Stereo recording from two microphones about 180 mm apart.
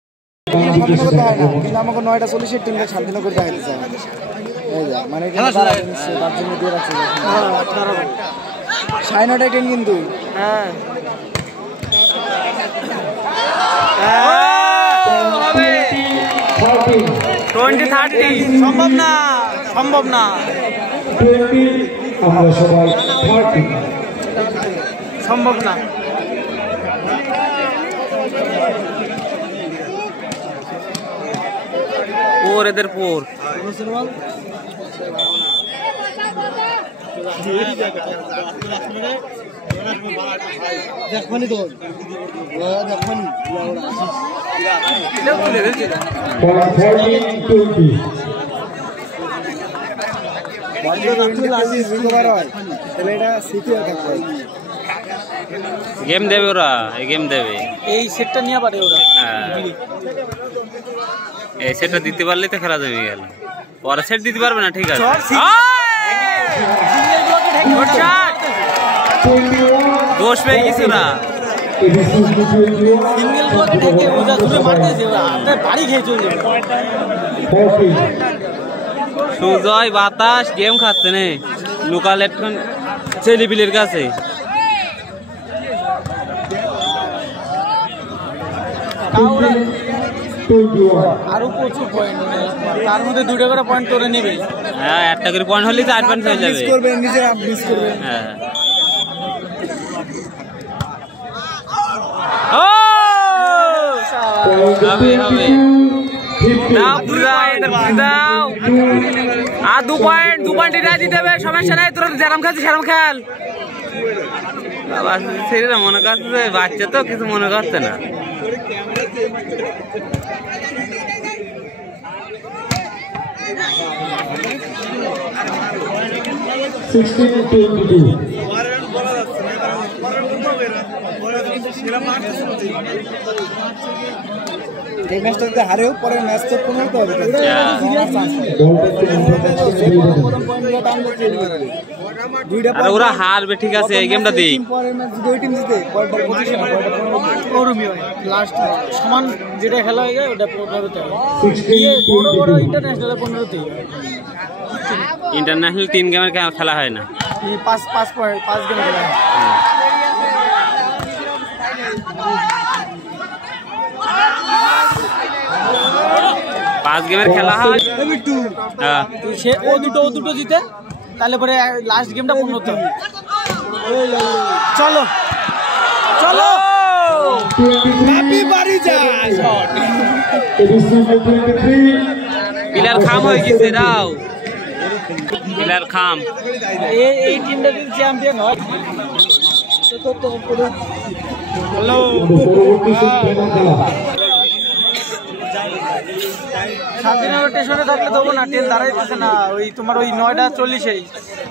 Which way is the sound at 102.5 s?
10° left (ahead or behind).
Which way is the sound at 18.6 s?
20° right (ahead or behind).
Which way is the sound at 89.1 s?
25° right (ahead or behind).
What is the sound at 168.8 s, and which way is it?
Speech, centre (ahead or behind).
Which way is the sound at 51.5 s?
20° right (ahead or behind).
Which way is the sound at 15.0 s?
5° left (ahead or behind).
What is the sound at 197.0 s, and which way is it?
A man's voice, 20° right (ahead or behind).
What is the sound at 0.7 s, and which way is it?
A man's voice, 30° right (ahead or behind).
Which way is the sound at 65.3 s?
5° left (ahead or behind).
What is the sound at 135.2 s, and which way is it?
A man's voice, 40° right (ahead or behind).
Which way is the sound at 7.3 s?
15° right (ahead or behind).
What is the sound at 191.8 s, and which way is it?
A man's voice, 25° right (ahead or behind).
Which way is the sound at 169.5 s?
25° right (ahead or behind).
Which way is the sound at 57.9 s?
20° right (ahead or behind).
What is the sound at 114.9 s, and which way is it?
Speech, 5° left (ahead or behind).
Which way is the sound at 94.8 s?
Centre (ahead or behind).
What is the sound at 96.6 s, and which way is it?
A man's voice, 45° right (ahead or behind).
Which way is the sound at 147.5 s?
25° right (ahead or behind).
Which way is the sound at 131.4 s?
55° right (ahead or behind).